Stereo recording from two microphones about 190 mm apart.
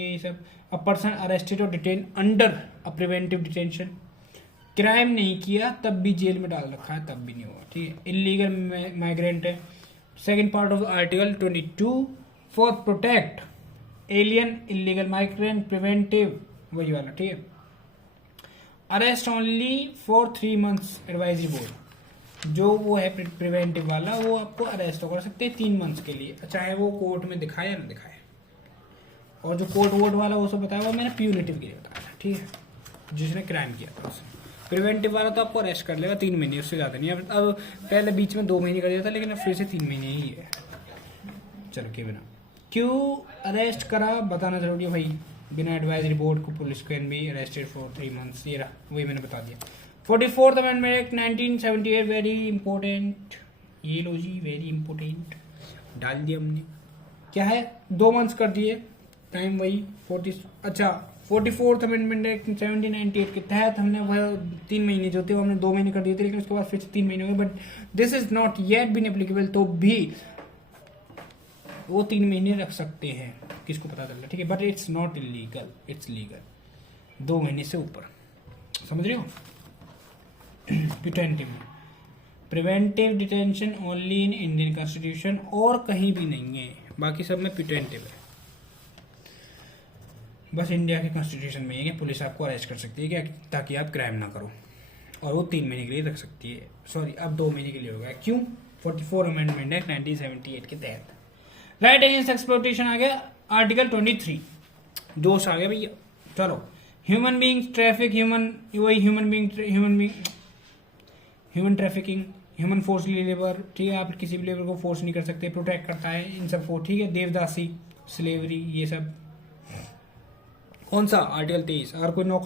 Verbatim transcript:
a person arrested or detained under a preventive detention, crime नहीं किया तब भी जेल में डाल रखा है तब भी नहीं हुआ, ठीक है, इलीगल माइग्रेंट है। Second part of article twenty two for protect alien illegal migrant preventive, वही वाला, ठीक है। Arrest only for three months advisory board, जो वो है प्रिवेंटिव वाला वो आपको अरेस्ट कर सकते हैं तीन मंथ्स के लिए, चाहे वो कोर्ट में दिखाए या ना दिखाए। और जो कोर्ट वोट वाला वो सब बताया हुआ मैंने प्यूनिटिव के लिए बताया था, ठीक है, जिसने क्राइम किया था उसे। प्रिवेंटिव वाला तो आपको अरेस्ट कर लेगा तीन महीने, उससे ज़्यादा नहीं। अब अब पहले बीच में दो महीने कर दिया था, लेकिन अब फिर से तीन महीने ही है। चलो के बिना क्यों अरेस्ट करा बताना जरूरी है भाई। बिना एडवाइजरी बोर्ड को police can be arrested for three months, ये रहा, वही मैंने बता दिया। Forty fourth amendment act nineteen seventy eight, very important, ये लो जी, वेरी इंपॉर्टेंट डाल दिया हमने। क्या है, दो मंथ्स कर दिए टाइम, वही फोर्टी अच्छा forty fourth amendment act seventeen ninety eight के तहत हमने वह तीन महीने जो थे वो हमने दो महीने कर दिए थे, लेकिन उसके बाद फिर से तीन महीने हुए, but this is not yet been applicable, तो भी वो तीन महीने रख सकते हैं, किसको पता चल रहा है, ठीक है, but it's not illegal, it's legal दो महीने से ऊपर, समझ रहे हो। Preventive preventive detention only in Indian constitution, और कहीं भी नहीं है, बाकी सब में प्रिवेंटिव है, बस इंडिया के कॉन्स्टिट्यूशन में है कि पुलिस आपको अरेस्ट कर सकती है क्या, ताकि आप क्राइम ना करो, और वो तीन महीने के लिए रख सकती है, सॉरी अब दो महीने के लिए होगा। क्यों, forty four amendment act nineteen seventy eight के तहत। राइट अगेंस्ट एक्सप्लॉयटेशन आ गया, आर्टिकल ट्वेंटी थ्री, जोश आ गया भैया। चलो, ह्यूमन बीइंग्स ट्रैफिक, ह्यूमन वही human being human being human trafficking, human फोर्सली labour, ठीक है, आप किसी भी लेबर को फोर्स नहीं कर सकते, प्रोटेक्ट करता है इन सबको, ठीक है। देवदासी, स्लेवरी, ये सब कौन सा, आर्टिकल तेईस। अगर कोई नौकर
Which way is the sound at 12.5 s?
30° left (ahead or behind).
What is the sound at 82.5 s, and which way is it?
Speech, 40° left (ahead or behind).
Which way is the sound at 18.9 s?
35° left (ahead or behind).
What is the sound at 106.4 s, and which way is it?
A man's voice, 35° left (ahead or behind).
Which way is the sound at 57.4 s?
40° left (ahead or behind).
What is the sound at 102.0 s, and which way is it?
A man's voice, 35° left (ahead or behind).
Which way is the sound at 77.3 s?
40° left (ahead or behind).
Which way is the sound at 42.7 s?
40° left (ahead or behind).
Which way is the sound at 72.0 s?
45° left (ahead or behind).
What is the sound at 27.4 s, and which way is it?
Speech, 60° left (ahead or behind).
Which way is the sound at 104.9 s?
55° left (ahead or behind).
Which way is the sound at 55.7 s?
65° left (ahead or behind).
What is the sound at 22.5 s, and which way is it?
Speech, 40° left (ahead or behind).